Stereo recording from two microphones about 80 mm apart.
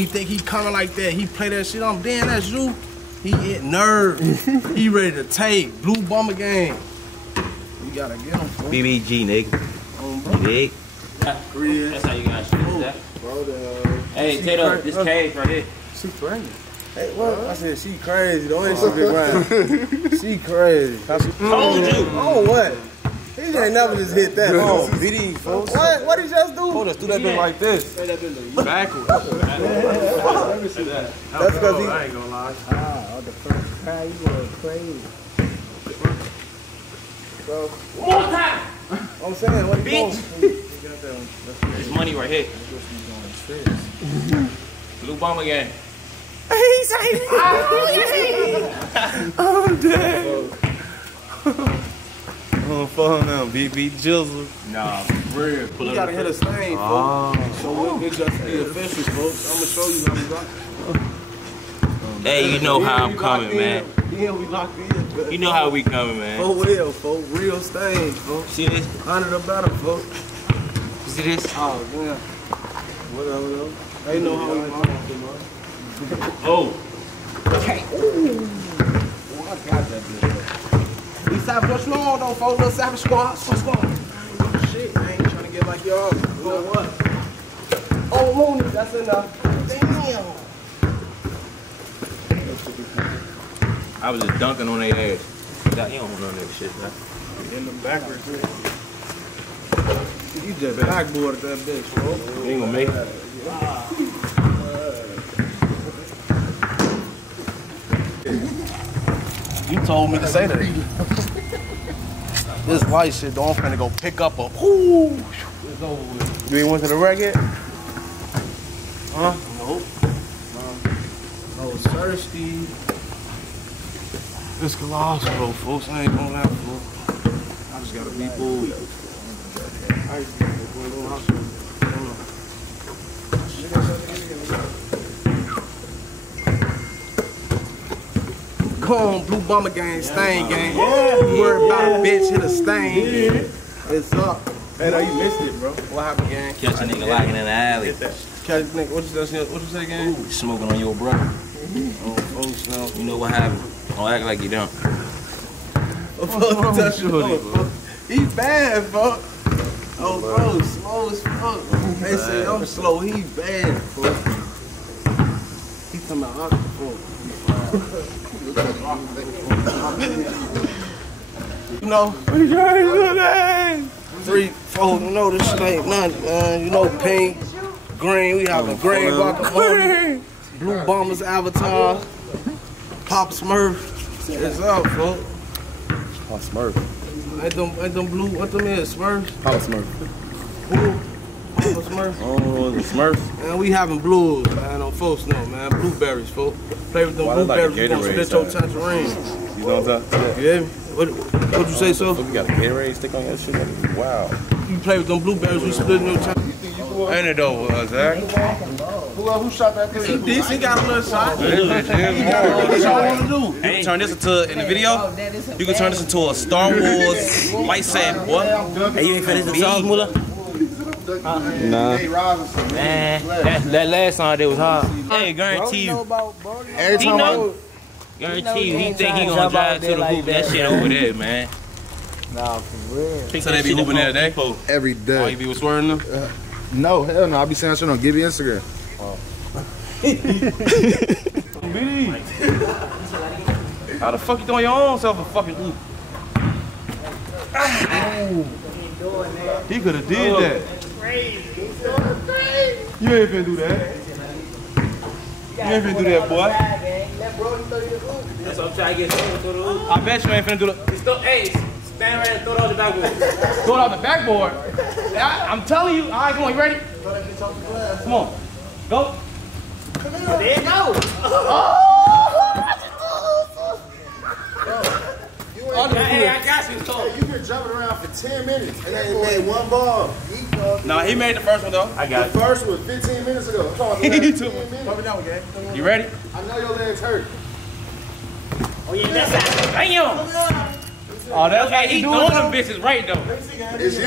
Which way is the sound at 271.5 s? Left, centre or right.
Centre.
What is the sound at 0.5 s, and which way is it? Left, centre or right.
Speech, centre.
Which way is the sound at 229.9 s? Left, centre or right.
Left.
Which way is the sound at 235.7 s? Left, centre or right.
Centre.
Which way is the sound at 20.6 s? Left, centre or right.
Right.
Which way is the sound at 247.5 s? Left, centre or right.
Centre.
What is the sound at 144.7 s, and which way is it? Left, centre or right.
Speech, left.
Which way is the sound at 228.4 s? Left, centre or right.
Left.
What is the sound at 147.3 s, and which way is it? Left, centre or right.
Speech, centre.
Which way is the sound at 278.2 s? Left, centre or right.
Right.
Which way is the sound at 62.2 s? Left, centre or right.
Centre.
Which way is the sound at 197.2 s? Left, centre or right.
Right.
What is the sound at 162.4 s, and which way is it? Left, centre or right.
Speech, centre.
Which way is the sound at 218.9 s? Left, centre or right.
Left.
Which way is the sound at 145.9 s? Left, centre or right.
Centre.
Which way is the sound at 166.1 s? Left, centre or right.
Right.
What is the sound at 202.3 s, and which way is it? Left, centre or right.
Speech, right.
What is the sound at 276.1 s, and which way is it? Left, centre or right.
Music, left.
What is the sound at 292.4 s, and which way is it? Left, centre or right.
A man's voice, centre.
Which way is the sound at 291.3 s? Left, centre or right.
Right.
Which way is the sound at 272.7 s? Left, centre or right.
Right.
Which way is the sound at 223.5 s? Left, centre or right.
Centre.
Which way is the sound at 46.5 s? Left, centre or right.
Right.